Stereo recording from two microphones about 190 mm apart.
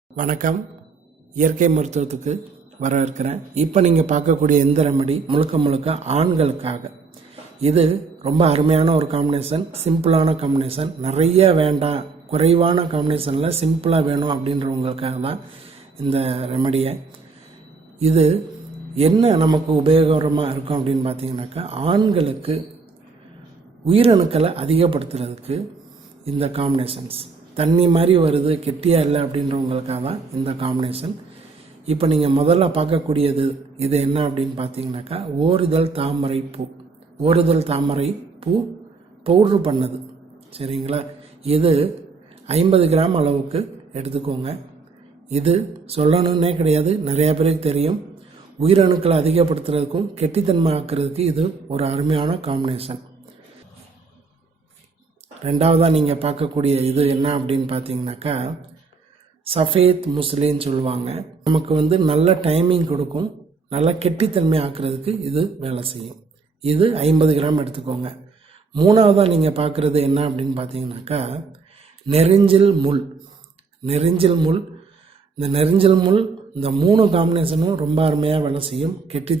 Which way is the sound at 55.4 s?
30° right (ahead or behind).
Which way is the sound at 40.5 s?
30° right (ahead or behind).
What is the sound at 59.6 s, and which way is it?
A man's voice, 30° right (ahead or behind).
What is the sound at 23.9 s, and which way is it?
A man's voice, 30° right (ahead or behind).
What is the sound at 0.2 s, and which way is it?
Speech, 45° right (ahead or behind).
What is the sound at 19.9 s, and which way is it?
A man's voice, 30° right (ahead or behind).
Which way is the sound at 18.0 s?
35° right (ahead or behind).